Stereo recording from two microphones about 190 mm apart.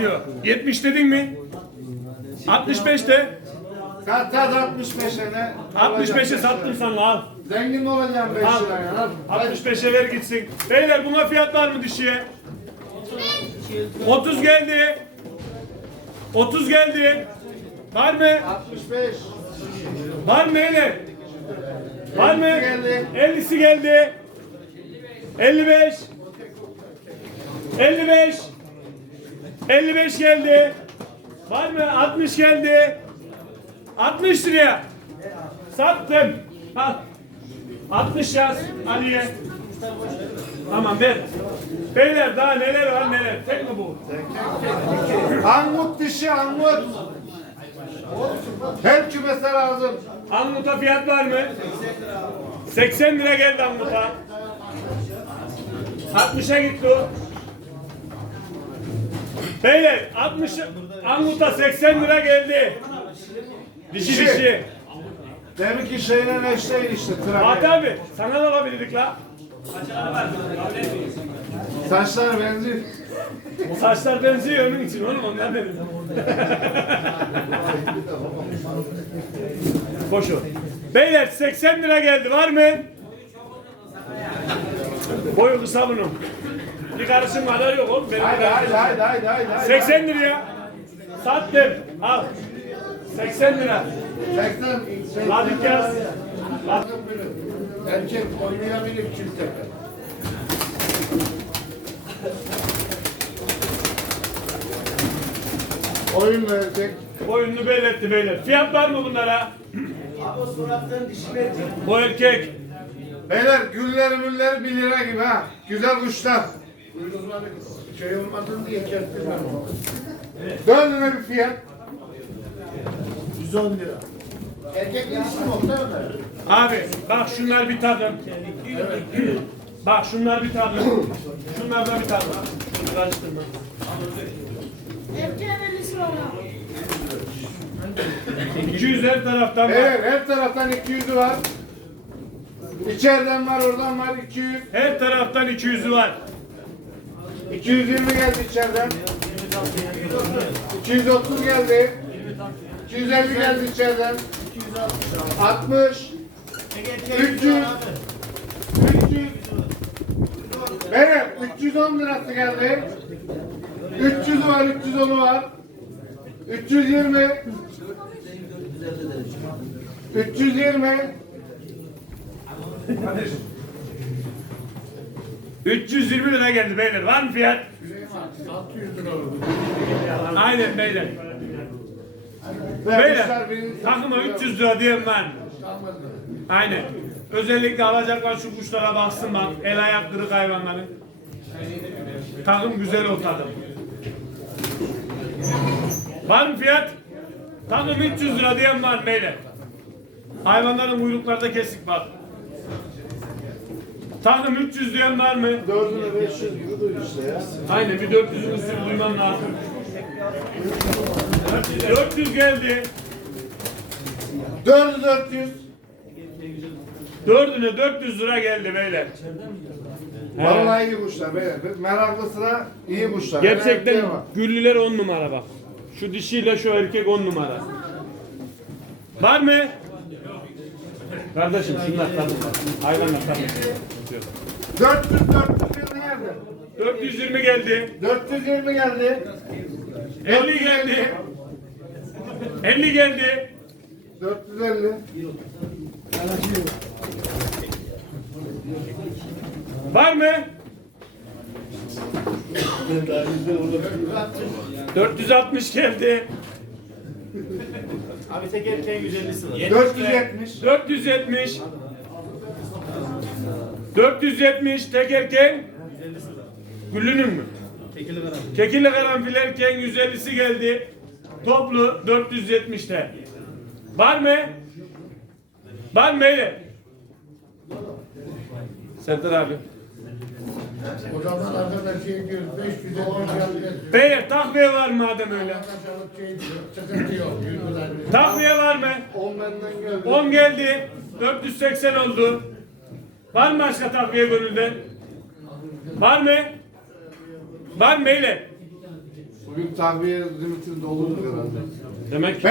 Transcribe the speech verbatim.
yetmiş dedin mi? altmış beş de. Kat kat altmış beşe ne? altmış beşe sattım sana al. Zengin olacağım beş liraya. altmış beşe ver gitsin. Beyler buna fiyat var mı dişiye? otuz geldi. otuz geldi. Var mı? altmış beş. Var mı öyle? Var mı? ellisi geldi. elli beş. elli beş. elli beş geldi. Var mı? altmış geldi. altmış liraya. Sattım. Al. altmış yaz Ali'ye. Tamam ver. Beyler daha neler var neler. Tek mi bu? Angut dişi angut. Her kümese lazım. Angut'a fiyat var mı? seksen lira geldi Angut'a. altmışa gitti o. Beyler altmış Angut'a seksen lira geldi. Dişi dişi. dişi. Demek ki şeyle eşleyin işte. Fatih abi sana da alabilirdik la. Saçlar benziyor. O saçlar benziyor onun için oğlum ondan dedim. Koş o. Beyler seksen lira geldi var mı? Boyu kısa bunun. Bir karışım kadar yok oğlum. Benim haydi, haydi, haydi, haydi, haydi. seksen liraya. Sattım. Al. seksen lira. seksen. Ladik yaz. Erkek oynayabilir çift tepe. Oyun verecek. Oyununu belirtti beyler. Fiyat var mı bunlara? Abi o suratların dişi verecek. Bu erkek. Beyler gülleri mülleri bir lira gibi ha. Güzel kuşlar. Şey olmadın diye kestirmem. Evet. Döndüğüne bir fiyat. yüz on lira. Erkekler dişi mi oldu öyle? Abi bak şunlar bir tadım. Evet. Bak şunlar bir tadım. Şunlar da bir tadım. Şunu karıştırma. iki yüz her taraftan var. Evet her taraftan iki yüzü var. İçeriden var oradan var iki yüz. Her taraftan iki yüzü var. iki yüz yirmi geldi içeriden. iki yüz otuz geldi. iki yüz elli geldi içeriden. altmış. üç yüz. üç yüz. Benim üç yüz on lirası geldi. üç yüzü var, üç yüz onu var. üç yüz yirmi. üç yüz yirmi. üç yüz yirmi lira geldi beyler. Var mı fiyat? altı yüz lira oldu. Aynen beyler. Beyler takıma üç yüz lira diyen var. Aynen. Özellikle alacaklar şu kuşlara baksın bak. El ayak kırık hayvanların. Takım güzel o takım. Var mı fiyat? Takım üç yüz lira diyen var beyler. Hayvanların kuyruklarda kesik bak. Takım üç yüz diyen var mı? dördüne beş yüz gibi duyuyor işte ya. Aynen bir dört yüzün üstünü duymam lazım. dört yüz geldi. dördü dört yüz. Dördüne dört yüz lira geldi beyler. Vallahi iyi kuşlar beyler. Meraklısına iyi kuşlar. Gerçekten güllüler on numara bak. Şu dişiyle şu erkek on numara. Var mı? Kardeşim şunlar tabii. Hayvanlar tabii. dört yüz dört yüz yirmi geldi. dört yüz yirmi geldi. dört yüz yirmi geldi. elli geldi. elli geldi. dört yüz elli. Var mı? dört yüz altmış geldi. Abi tek erkeğin yüz ellisi var. dört yüz yetmiş. dört yüz yetmiş. dört yüz yetmiş tek erkeğin. Güllünün mü? Tekili karanfil. Tekili karanfil erkeğin yüz ellisi geldi. Toplu dört yüz yetmişte. Var mı? Var mı öyle? Serdar abi. O zaman arkadaş şey diyoruz, beş yüz elli. Beyler takviye var mı madem öyle? Takviye var mı? on benden geldi. on geldi. dört yüz seksen oldu. Var mı başka takviye gönülden? Var mı? Var mı öyle? Bugün takviye limitini doldurduk herhalde. Demek ki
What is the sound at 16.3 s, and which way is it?
A man's voice, 75° right (ahead or behind).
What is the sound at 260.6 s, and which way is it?
A man's voice, 60° right (ahead or behind).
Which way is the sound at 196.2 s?
70° right (ahead or behind).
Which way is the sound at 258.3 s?
70° left (ahead or behind).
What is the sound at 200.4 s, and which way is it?
A man's voice, 70° right (ahead or behind).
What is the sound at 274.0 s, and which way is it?
A man's voice, 60° right (ahead or behind).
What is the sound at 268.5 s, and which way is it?
A man's voice, 60° right (ahead or behind).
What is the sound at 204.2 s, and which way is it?
A man's voice, 70° right (ahead or behind).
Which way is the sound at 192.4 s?
75° right (ahead or behind).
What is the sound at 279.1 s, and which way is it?
A man's voice, 60° right (ahead or behind).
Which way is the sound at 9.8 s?
55° right (ahead or behind).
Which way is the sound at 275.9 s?
70° right (ahead or behind).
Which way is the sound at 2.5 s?
70° right (ahead or behind).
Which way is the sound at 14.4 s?
70° right (ahead or behind).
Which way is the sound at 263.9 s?
55° right (ahead or behind).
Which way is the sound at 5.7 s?
70° right (ahead or behind).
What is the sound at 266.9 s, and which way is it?
A man's voice, 55° right (ahead or behind).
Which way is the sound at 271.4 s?
65° right (ahead or behind).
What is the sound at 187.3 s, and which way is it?
A man's voice, 70° right (ahead or behind).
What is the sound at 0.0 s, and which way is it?
A man's voice, 70° right (ahead or behind).